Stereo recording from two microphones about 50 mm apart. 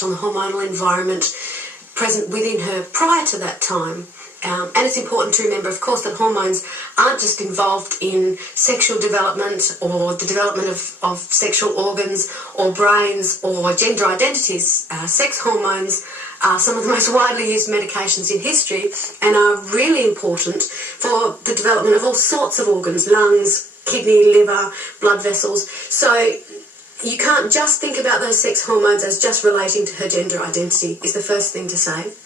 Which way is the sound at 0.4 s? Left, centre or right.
Right.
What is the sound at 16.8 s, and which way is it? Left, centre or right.
Speech, right.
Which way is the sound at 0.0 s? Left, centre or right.
Right.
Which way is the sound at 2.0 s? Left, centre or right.
Right.